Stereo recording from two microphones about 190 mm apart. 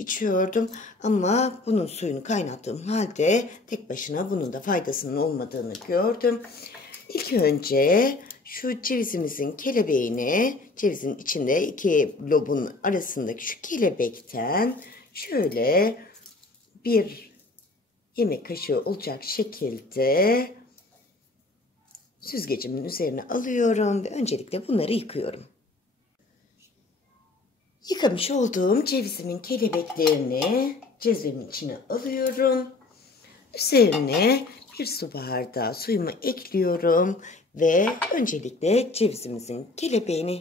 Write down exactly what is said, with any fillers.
içiyordum. Ama bunun suyunu kaynattığım halde tek başına bunun da faydasının olmadığını gördüm. İlk önce şu cevizimizin kelebeğini, cevizin içinde iki lobun arasındaki şu kelebekten şöyle bir yemek kaşığı olacak şekilde süzgecimin üzerine alıyorum ve öncelikle bunları yıkıyorum. Yıkamış olduğum cevizimin kelebeklerini cezvemin içine alıyorum. Üzerine bir su bardağı suyumu ekliyorum ve öncelikle cevizimizin kelebeğini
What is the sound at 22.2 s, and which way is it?
Speech, 50° left (ahead or behind).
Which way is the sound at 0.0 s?
45° left (ahead or behind).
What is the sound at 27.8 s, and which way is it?
Speech, 20° left (ahead or behind).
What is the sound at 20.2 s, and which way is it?
Speech, 50° left (ahead or behind).